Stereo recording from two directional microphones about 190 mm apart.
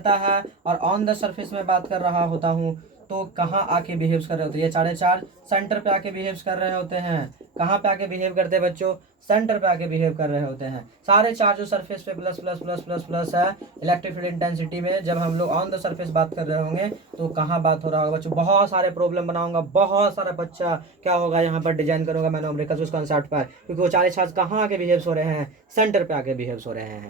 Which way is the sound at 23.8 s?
45° right (ahead or behind).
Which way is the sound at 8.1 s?
40° right (ahead or behind).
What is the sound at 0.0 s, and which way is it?
Speech, 25° right (ahead or behind).